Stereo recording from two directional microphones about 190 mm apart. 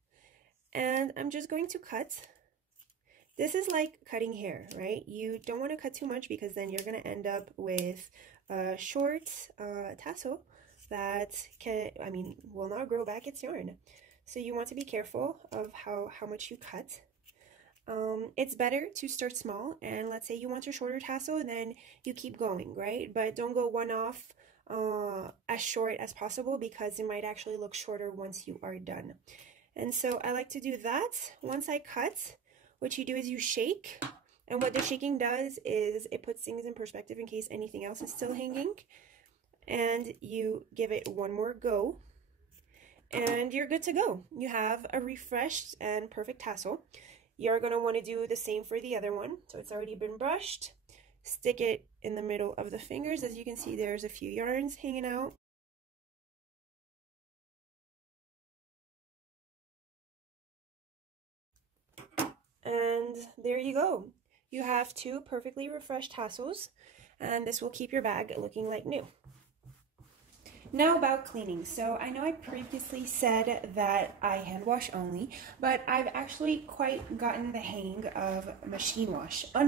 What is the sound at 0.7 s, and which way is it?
Speech, 45° right (ahead or behind).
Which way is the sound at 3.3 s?
40° right (ahead or behind).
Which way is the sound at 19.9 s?
40° right (ahead or behind).